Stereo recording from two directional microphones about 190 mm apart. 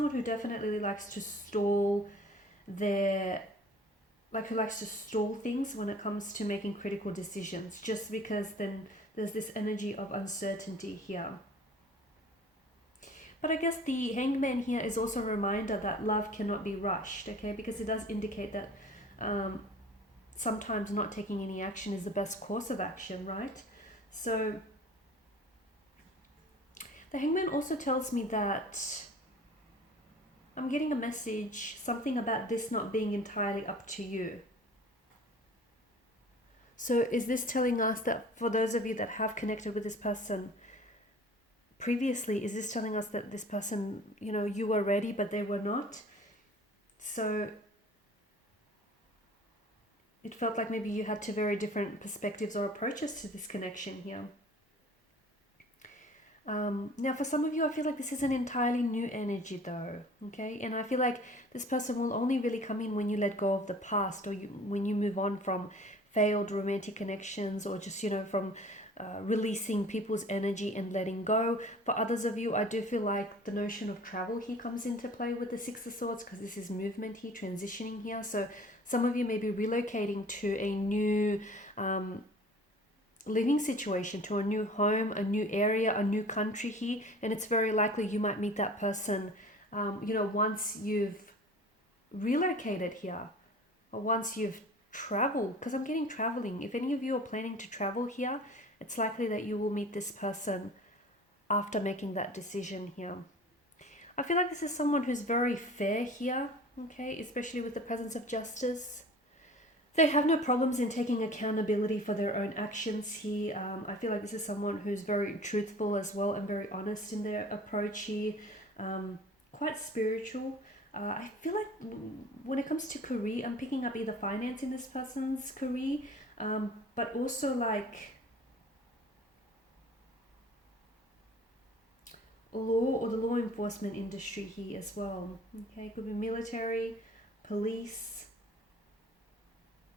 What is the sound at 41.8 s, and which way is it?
Speech, 40° left (ahead or behind).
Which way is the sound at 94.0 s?
45° left (ahead or behind).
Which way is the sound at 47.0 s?
45° left (ahead or behind).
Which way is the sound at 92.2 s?
45° left (ahead or behind).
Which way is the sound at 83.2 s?
40° left (ahead or behind).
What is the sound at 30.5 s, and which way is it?
Speech, 40° left (ahead or behind).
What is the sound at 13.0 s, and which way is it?
A woman's voice, 40° left (ahead or behind).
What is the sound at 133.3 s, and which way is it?
Speech, 40° left (ahead or behind).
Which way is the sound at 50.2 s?
40° left (ahead or behind).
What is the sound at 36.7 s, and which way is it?
Speech, 40° left (ahead or behind).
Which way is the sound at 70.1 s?
40° left (ahead or behind).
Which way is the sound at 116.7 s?
40° left (ahead or behind).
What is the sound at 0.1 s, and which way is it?
A woman's voice, 45° left (ahead or behind).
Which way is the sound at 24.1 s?
45° left (ahead or behind).